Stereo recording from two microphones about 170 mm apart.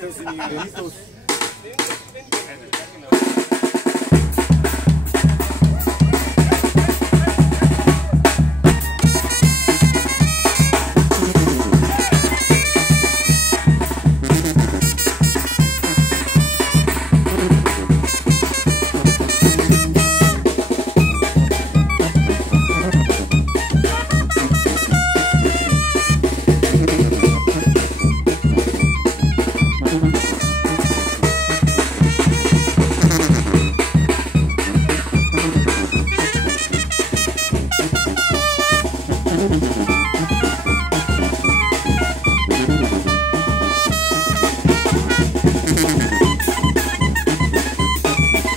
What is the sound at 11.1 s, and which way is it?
Drum, 20° right (ahead or behind).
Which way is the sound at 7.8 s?
5° left (ahead or behind).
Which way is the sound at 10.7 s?
Centre (ahead or behind).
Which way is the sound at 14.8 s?
60° right (ahead or behind).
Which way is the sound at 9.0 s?
65° right (ahead or behind).